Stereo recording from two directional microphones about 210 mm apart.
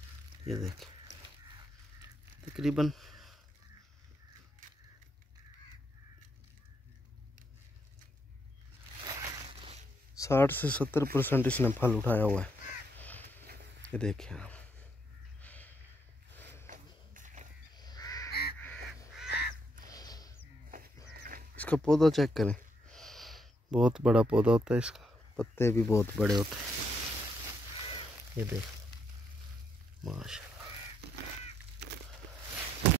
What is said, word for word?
ये देखिए तकरीबन साठ से सत्तर परसेंट इसने फल उठाया हुआ है। ये देखिए आप, इसका पौधा चेक करें, बहुत बड़ा पौधा होता है इसका, पत्ते भी बहुत बड़े होते हैं। ये देख माशाल्लाह।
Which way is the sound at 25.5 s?
10° left (ahead or behind).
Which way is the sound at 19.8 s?
20° left (ahead or behind).